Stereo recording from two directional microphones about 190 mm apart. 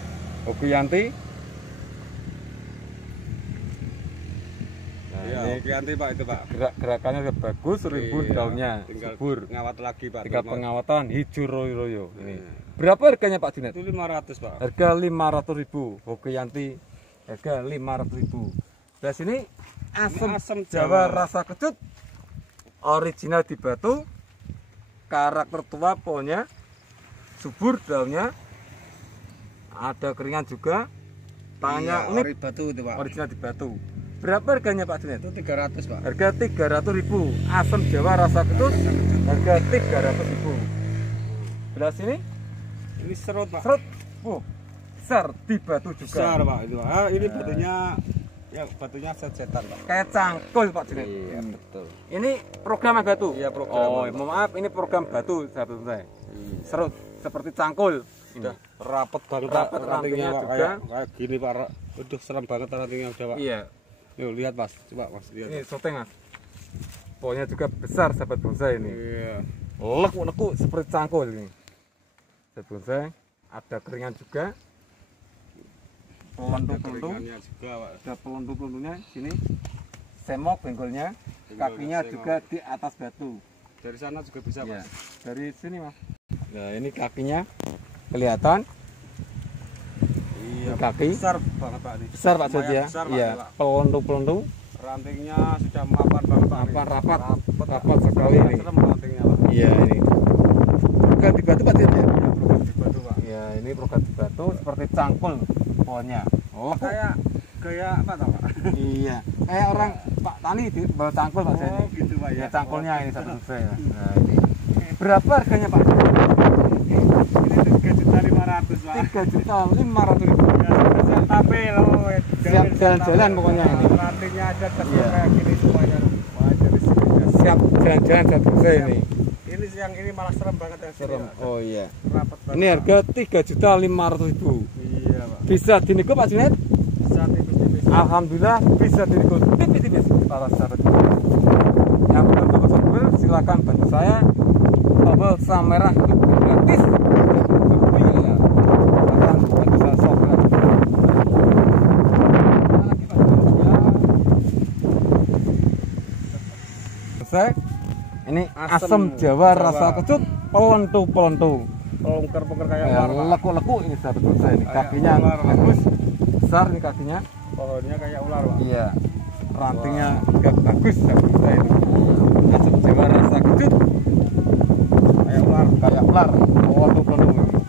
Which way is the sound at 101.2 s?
55° left (ahead or behind).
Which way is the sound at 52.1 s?
10° right (ahead or behind).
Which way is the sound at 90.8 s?
20° left (ahead or behind).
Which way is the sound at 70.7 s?
10° right (ahead or behind).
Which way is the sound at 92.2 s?
30° left (ahead or behind).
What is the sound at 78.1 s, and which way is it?
Speech, 5° right (ahead or behind).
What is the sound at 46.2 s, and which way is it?
Speech, 45° right (ahead or behind).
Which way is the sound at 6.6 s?
5° right (ahead or behind).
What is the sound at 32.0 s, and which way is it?
Speech, 60° right (ahead or behind).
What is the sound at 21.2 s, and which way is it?
Speech, 10° left (ahead or behind).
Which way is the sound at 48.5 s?
40° right (ahead or behind).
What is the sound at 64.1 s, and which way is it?
Speech, 35° right (ahead or behind).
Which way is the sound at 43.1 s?
60° right (ahead or behind).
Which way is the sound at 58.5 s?
25° right (ahead or behind).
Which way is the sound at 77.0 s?
45° right (ahead or behind).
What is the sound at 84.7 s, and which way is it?
Speech, 5° left (ahead or behind).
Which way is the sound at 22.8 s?
15° right (ahead or behind).